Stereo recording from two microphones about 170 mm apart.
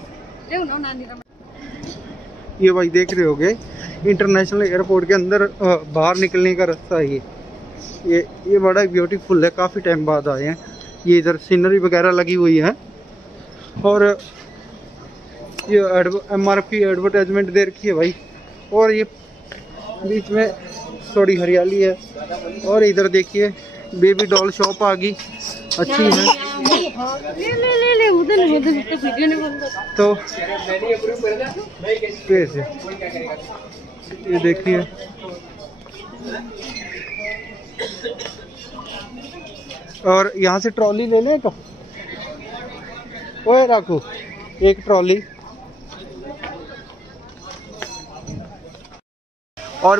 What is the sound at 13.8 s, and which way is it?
Speech, centre (ahead or behind).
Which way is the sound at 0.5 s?
55° left (ahead or behind).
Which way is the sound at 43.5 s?
25° left (ahead or behind).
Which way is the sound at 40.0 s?
15° left (ahead or behind).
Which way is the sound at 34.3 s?
5° left (ahead or behind).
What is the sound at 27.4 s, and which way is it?
Speech, 75° left (ahead or behind).